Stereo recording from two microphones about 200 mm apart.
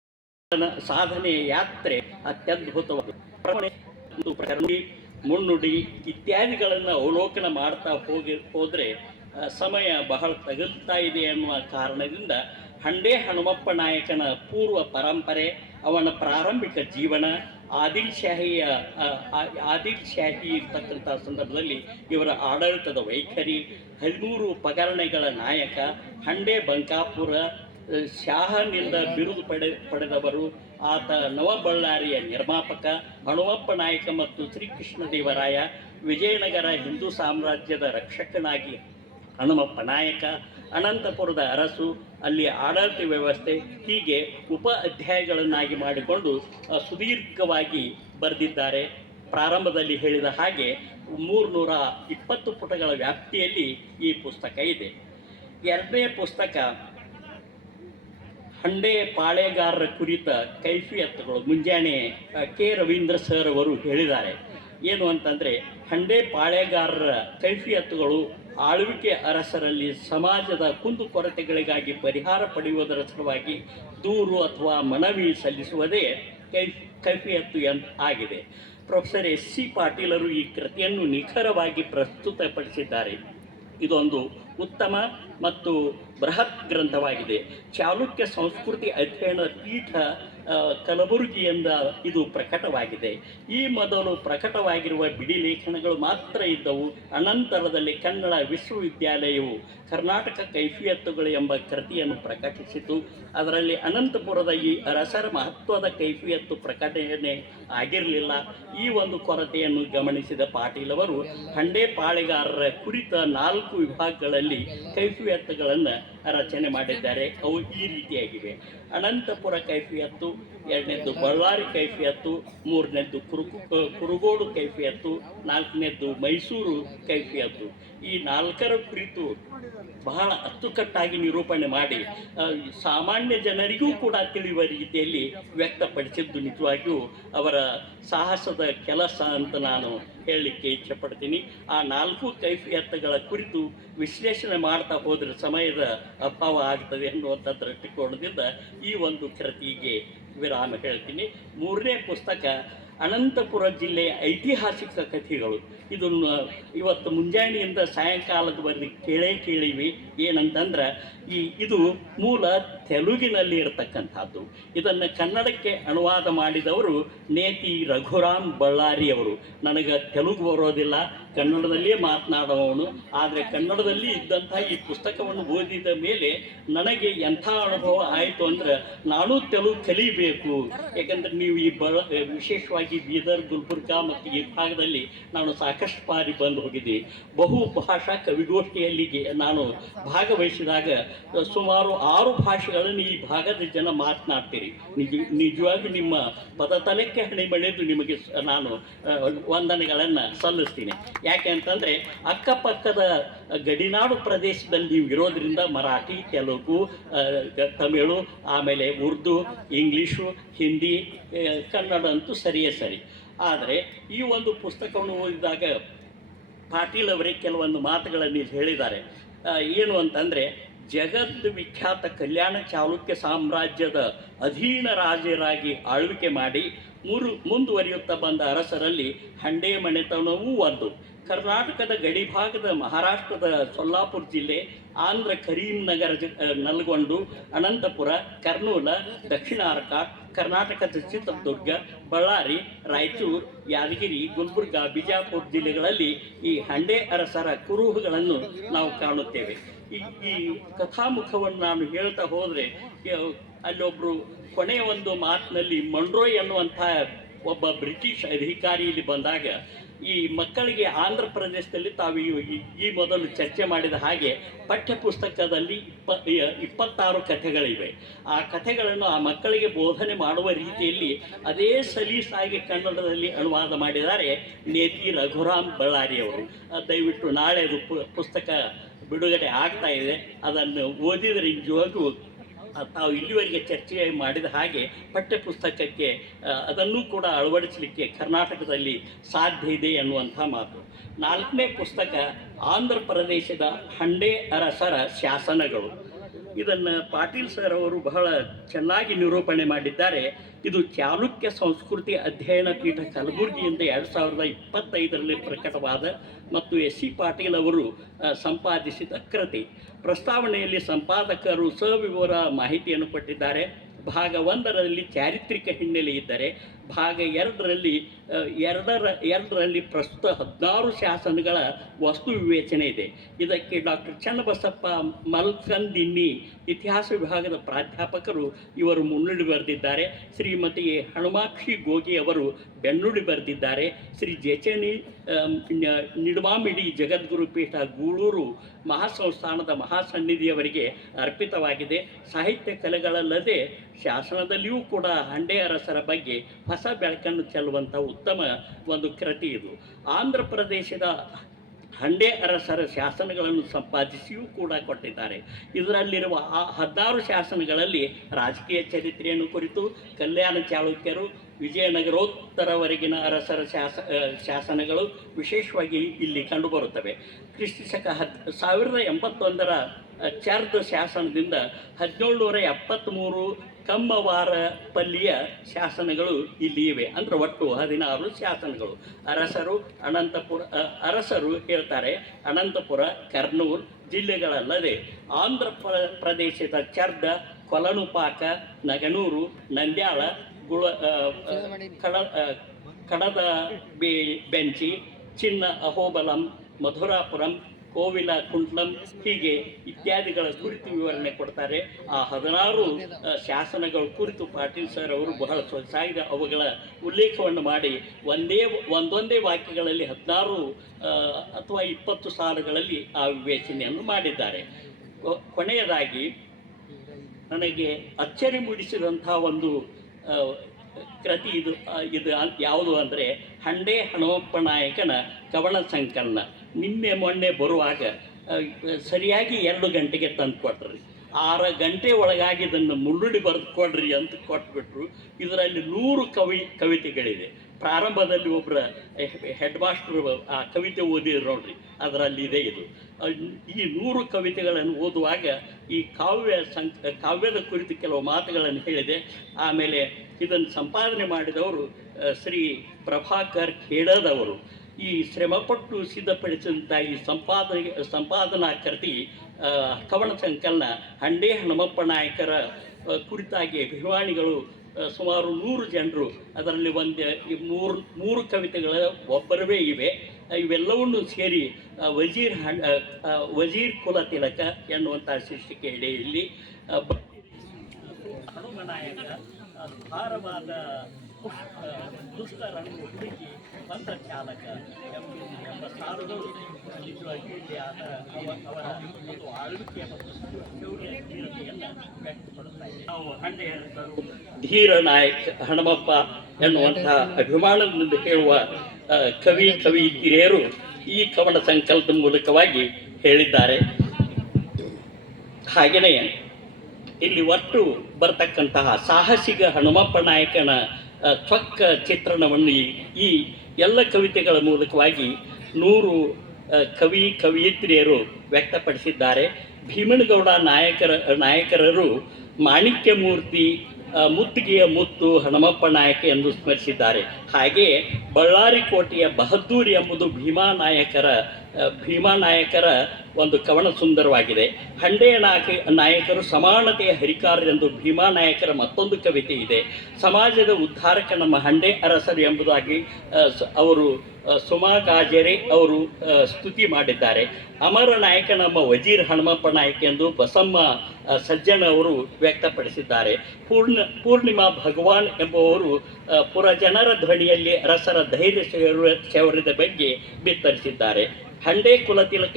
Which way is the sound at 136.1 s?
50° right (ahead or behind).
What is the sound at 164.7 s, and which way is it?
A man's voice, 50° right (ahead or behind).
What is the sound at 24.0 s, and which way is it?
A man's voice, 45° right (ahead or behind).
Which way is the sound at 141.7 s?
50° right (ahead or behind).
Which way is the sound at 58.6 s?
45° right (ahead or behind).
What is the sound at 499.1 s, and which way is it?
A man's voice, 50° right (ahead or behind).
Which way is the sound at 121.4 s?
50° right (ahead or behind).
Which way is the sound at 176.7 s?
50° right (ahead or behind).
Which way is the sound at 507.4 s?
50° right (ahead or behind).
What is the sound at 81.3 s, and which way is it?
A man's voice, 50° right (ahead or behind).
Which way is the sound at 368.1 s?
50° right (ahead or behind).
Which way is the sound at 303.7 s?
55° right (ahead or behind).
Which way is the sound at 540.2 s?
50° right (ahead or behind).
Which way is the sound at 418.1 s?
45° right (ahead or behind).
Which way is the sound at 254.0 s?
50° right (ahead or behind).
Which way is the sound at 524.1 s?
50° right (ahead or behind).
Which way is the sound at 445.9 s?
50° right (ahead or behind).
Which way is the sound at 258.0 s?
50° right (ahead or behind).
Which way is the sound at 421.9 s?
50° right (ahead or behind).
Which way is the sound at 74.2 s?
45° right (ahead or behind).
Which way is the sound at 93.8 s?
50° right (ahead or behind).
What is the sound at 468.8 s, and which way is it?
A man's voice, 50° right (ahead or behind).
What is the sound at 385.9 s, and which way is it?
A man's voice, 50° right (ahead or behind).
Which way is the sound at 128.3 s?
50° right (ahead or behind).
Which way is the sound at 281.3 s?
50° right (ahead or behind).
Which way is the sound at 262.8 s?
50° right (ahead or behind).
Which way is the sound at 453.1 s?
50° right (ahead or behind).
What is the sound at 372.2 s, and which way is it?
A man's voice, 50° right (ahead or behind).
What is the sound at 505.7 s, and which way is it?
A man's voice, 50° right (ahead or behind).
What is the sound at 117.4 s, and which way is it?
A man's voice, 50° right (ahead or behind).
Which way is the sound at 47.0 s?
45° right (ahead or behind).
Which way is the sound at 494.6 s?
50° right (ahead or behind).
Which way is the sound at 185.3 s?
50° right (ahead or behind).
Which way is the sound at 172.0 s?
50° right (ahead or behind).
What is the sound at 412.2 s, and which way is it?
A man's voice, 50° right (ahead or behind).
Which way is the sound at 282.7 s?
50° right (ahead or behind).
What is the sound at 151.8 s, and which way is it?
A man's voice, 50° right (ahead or behind).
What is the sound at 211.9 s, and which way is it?
A man's voice, 50° right (ahead or behind).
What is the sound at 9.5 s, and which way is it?
A man's voice, 45° right (ahead or behind).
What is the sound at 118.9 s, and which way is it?
A man's voice, 45° right (ahead or behind).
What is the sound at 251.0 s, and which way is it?
A man's voice, 50° right (ahead or behind).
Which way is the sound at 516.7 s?
50° right (ahead or behind).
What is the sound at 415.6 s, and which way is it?
A man's voice, 45° right (ahead or behind).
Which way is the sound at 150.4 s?
50° right (ahead or behind).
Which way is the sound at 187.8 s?
50° right (ahead or behind).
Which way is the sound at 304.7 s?
55° right (ahead or behind).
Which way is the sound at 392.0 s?
50° right (ahead or behind).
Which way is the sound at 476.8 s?
50° right (ahead or behind).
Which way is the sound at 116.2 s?
50° right (ahead or behind).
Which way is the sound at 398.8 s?
50° right (ahead or behind).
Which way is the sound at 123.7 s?
50° right (ahead or behind).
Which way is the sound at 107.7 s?
50° right (ahead or behind).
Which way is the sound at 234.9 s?
50° right (ahead or behind).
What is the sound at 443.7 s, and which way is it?
A man's voice, 50° right (ahead or behind).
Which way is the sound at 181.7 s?
50° right (ahead or behind).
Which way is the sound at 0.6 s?
50° right (ahead or behind).